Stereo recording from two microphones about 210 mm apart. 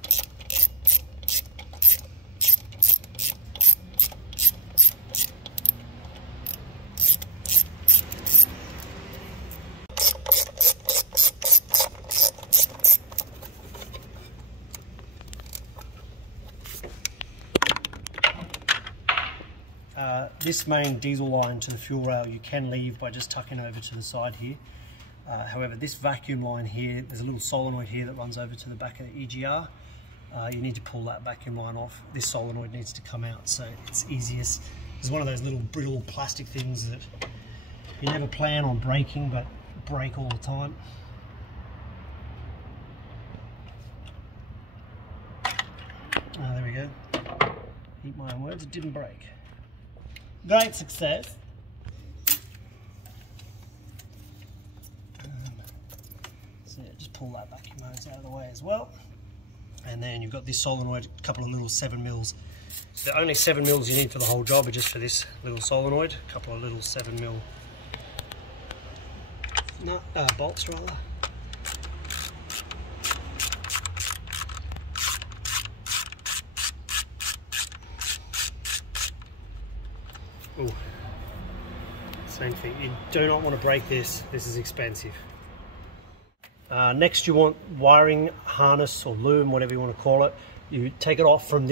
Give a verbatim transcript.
Uh, this main diesel line to the fuel rail you can leave by just tucking over to the side here. Uh, however, this vacuum line here, there's a little solenoid here that runs over to the back of the E G R. Uh, you need to pull that vacuum line off. This solenoid needs to come out, so it's easiest. It's one of those little brittle plastic things that you never plan on breaking, but break all the time. Uh, there we go. Eat my own words, it didn't break. Great success. Um, so yeah, just pull that vacuum hose out of the way as well. And then you've got this solenoid, a couple of little seven mils. The only seven mils you need for the whole job are just for this little solenoid. A couple of little seven mil nut, uh, bolts rather. Ooh. Same thing, you do not want to break this, this is expensive. Uh, next you want wiring harness or loom, whatever you want to call it. You take it off from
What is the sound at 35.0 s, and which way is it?
A man's voice, 40° left (ahead or behind).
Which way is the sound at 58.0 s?
30° left (ahead or behind).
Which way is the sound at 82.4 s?
55° left (ahead or behind).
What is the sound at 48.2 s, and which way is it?
Speech, 40° left (ahead or behind).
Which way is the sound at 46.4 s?
45° left (ahead or behind).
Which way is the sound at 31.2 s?
60° left (ahead or behind).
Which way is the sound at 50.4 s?
35° left (ahead or behind).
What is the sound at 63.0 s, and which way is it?
Speech, 55° left (ahead or behind).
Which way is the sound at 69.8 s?
50° left (ahead or behind).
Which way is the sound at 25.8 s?
65° left (ahead or behind).